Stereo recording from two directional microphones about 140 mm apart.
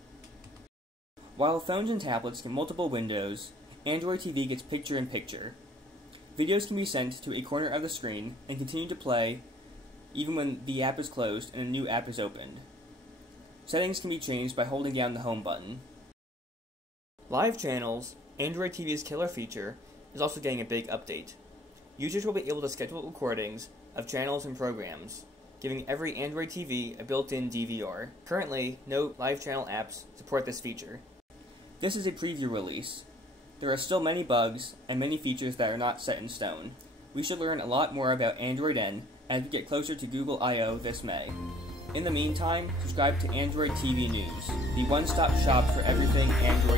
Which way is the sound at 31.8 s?
35° right (ahead or behind).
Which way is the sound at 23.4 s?
20° right (ahead or behind).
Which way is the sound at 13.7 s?
35° right (ahead or behind).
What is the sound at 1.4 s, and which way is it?
Speech, 35° right (ahead or behind).